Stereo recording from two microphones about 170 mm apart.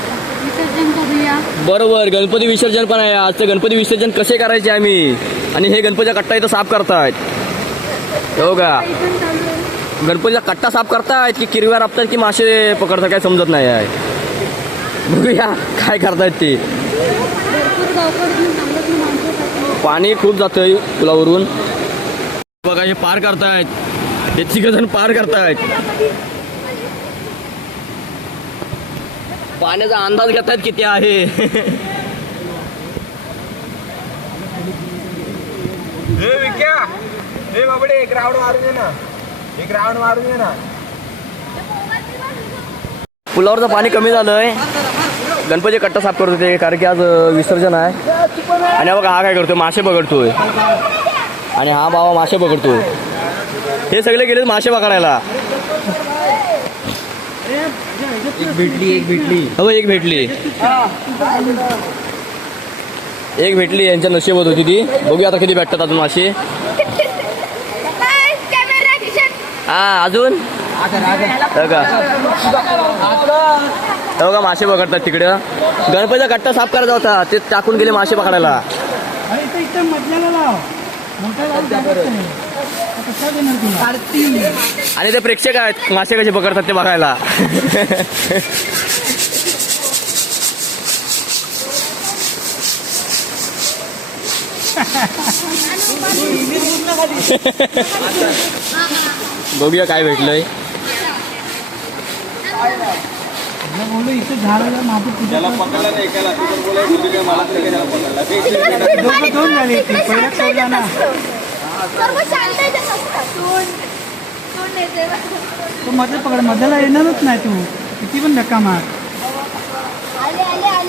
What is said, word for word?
विसर्जन करूया. बरोबर, गणपती विसर्जन पण आहे आज. तर गणपती विसर्जन कसे करायचे आम्ही, आणि हे गणपतीचा कट्टा इथं साफ करतायत. हो का, गणपतीचा कट्टा साफ करतायत की किरव्या राबतात की मासे पकडतात काय समजत नाही आहे. बघूया काय करतायत ते. पाणी खूप जातंय पुलावरून. बघा हे पार करतायत, हे तिघ जण पार करतायत. पाण्याचा अंदाज घेतायत किती आहे. हे बाबडे एक राऊंड मारून ये ना, एक राऊंड मारून ये ना. पुलावरचं पाणी कमी झालंय. गणपती कट्टा साफ करत होते कारण की आज विसर्जन आहे. आणि बघा हा काय करतोय, मासे पकडतोय. आणि हा बाबा मासे पकडतोय. हे सगळे गेले मासे पकडायला. एक भेटली एक भेटली हो एक भेटली एक भेटली यांच्या नशिबात होती ती. बघूया आता किती भेटतात अजून मासे. हा अजून बघा मासे पकडतात तिकडे. गणपतीचा कट्टा साफ करायचा होता, ते टाकून गेले मासे पकडायला. आणि ते प्रेक्षक आहेत मासे कसे पकडतात ते बघायला. बघूया काय भेटलंय. मध्ये पकड, मध्येला येणारच नाही तू, किती पण धक्का मार.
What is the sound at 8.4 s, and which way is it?
Speech, 15° left (ahead or behind).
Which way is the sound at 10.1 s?
20° left (ahead or behind).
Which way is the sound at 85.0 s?
15° left (ahead or behind).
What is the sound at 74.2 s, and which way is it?
Speech, 20° left (ahead or behind).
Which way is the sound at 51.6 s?
30° left (ahead or behind).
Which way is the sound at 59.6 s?
20° left (ahead or behind).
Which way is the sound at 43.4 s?
10° left (ahead or behind).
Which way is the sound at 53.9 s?
15° left (ahead or behind).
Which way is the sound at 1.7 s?
40° left (ahead or behind).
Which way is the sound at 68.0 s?
Centre (ahead or behind).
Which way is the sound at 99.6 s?
25° left (ahead or behind).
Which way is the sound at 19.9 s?
20° left (ahead or behind).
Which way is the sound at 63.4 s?
15° left (ahead or behind).